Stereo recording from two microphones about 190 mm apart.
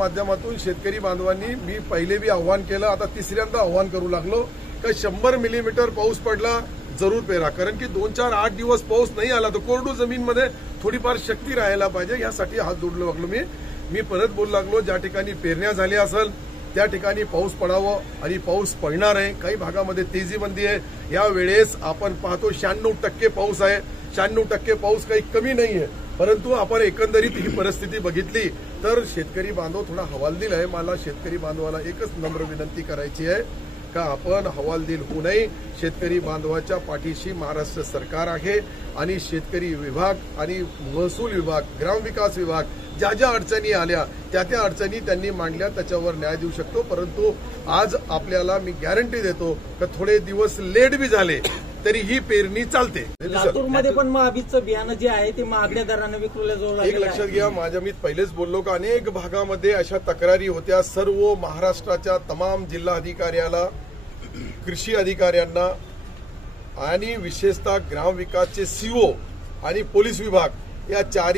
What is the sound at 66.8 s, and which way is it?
A man's voice, centre (ahead or behind).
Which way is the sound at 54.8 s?
50° left (ahead or behind).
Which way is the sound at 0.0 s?
10° right (ahead or behind).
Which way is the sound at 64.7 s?
Centre (ahead or behind).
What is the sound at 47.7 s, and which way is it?
A man's voice, 5° right (ahead or behind).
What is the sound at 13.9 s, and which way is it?
Speech, 5° right (ahead or behind).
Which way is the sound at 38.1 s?
5° right (ahead or behind).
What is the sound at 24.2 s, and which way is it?
Speech, 5° right (ahead or behind).